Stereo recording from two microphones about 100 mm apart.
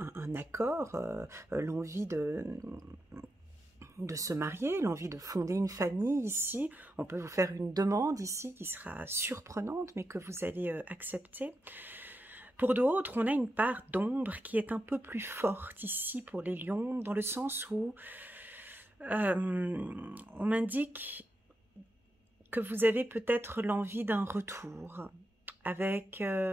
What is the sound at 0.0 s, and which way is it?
Speech, 25° right (ahead or behind).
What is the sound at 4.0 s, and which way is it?
Speech, 35° right (ahead or behind).